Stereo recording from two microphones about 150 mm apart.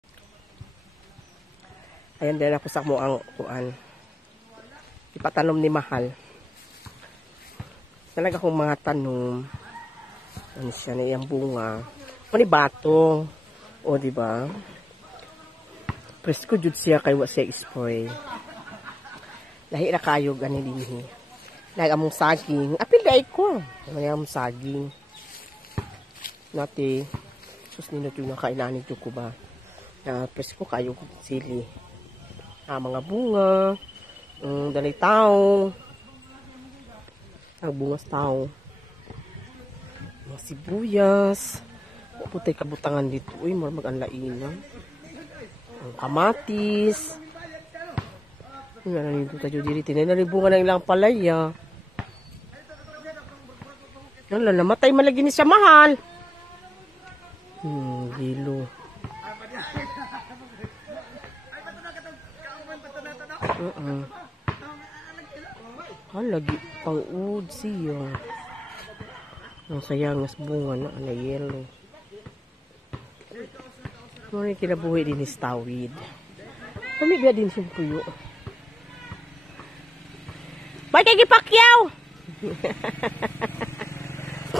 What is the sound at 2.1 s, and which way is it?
Speech, 15° left (ahead or behind).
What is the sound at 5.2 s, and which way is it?
Speech, 15° left (ahead or behind).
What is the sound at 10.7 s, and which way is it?
Speech, 15° left (ahead or behind).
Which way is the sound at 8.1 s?
15° left (ahead or behind).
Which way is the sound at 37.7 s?
25° right (ahead or behind).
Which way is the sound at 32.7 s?
5° right (ahead or behind).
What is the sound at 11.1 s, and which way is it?
A man's voice, centre (ahead or behind).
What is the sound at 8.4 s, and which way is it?
A man's voice, centre (ahead or behind).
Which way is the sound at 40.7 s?
5° right (ahead or behind).